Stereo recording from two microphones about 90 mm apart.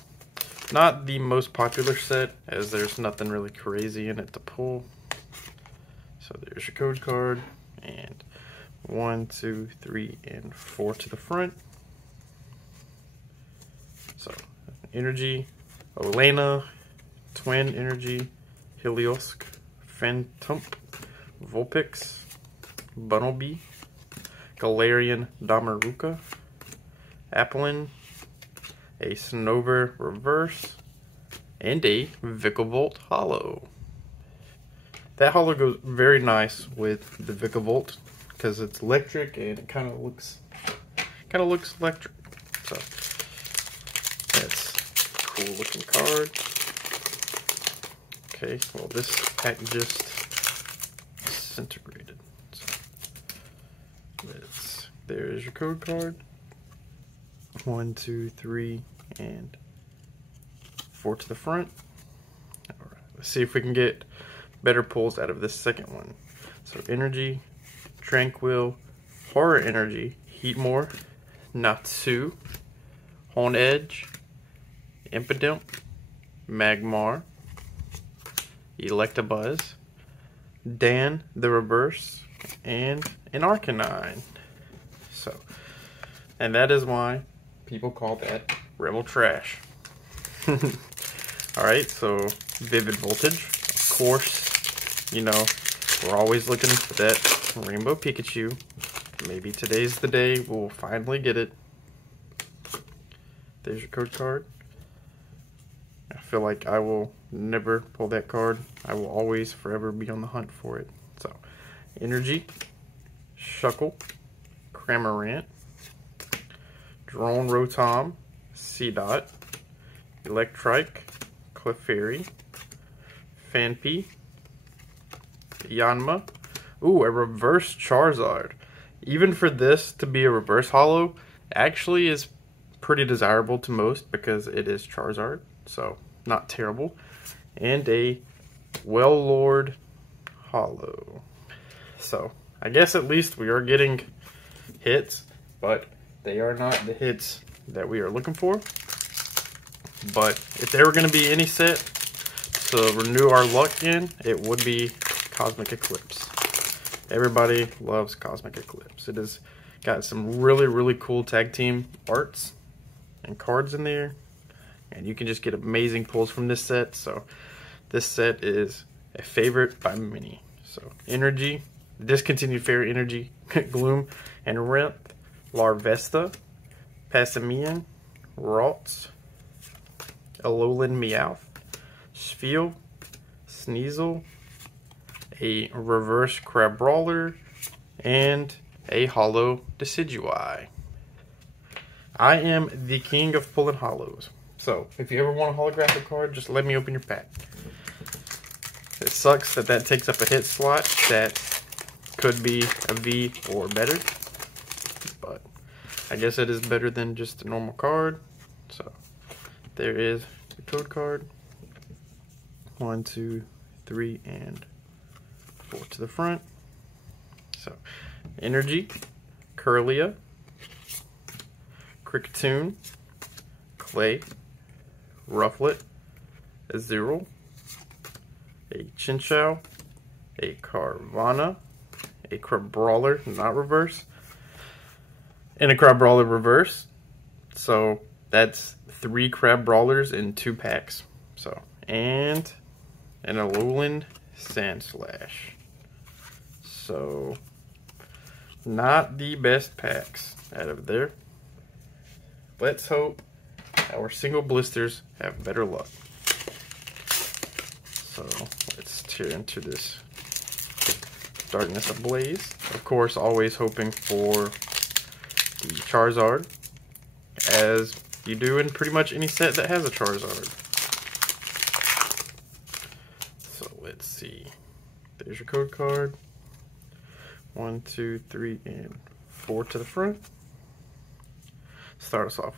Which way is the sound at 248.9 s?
15° left (ahead or behind).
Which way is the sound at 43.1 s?
20° left (ahead or behind).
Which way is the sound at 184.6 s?
30° left (ahead or behind).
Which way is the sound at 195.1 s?
40° left (ahead or behind).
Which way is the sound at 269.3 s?
5° left (ahead or behind).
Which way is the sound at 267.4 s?
15° left (ahead or behind).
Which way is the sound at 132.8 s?
20° left (ahead or behind).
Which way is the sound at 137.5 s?
30° right (ahead or behind).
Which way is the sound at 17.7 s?
30° right (ahead or behind).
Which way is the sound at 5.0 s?
25° left (ahead or behind).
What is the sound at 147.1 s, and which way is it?
Speech, centre (ahead or behind).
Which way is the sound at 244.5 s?
15° left (ahead or behind).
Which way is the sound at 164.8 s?
20° right (ahead or behind).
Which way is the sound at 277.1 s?
20° right (ahead or behind).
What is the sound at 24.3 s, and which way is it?
Speech, 30° right (ahead or behind).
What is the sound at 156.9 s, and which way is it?
Typewriter, 25° left (ahead or behind).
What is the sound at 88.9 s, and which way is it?
Speech, 5° left (ahead or behind).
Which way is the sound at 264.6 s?
15° left (ahead or behind).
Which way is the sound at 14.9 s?
20° right (ahead or behind).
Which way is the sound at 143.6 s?
5° left (ahead or behind).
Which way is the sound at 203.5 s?
20° left (ahead or behind).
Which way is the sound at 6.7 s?
25° left (ahead or behind).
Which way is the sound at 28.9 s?
30° right (ahead or behind).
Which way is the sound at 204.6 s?
15° left (ahead or behind).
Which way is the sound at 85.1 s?
20° right (ahead or behind).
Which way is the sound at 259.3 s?
10° right (ahead or behind).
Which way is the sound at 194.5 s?
25° left (ahead or behind).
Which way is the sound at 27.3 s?
30° right (ahead or behind).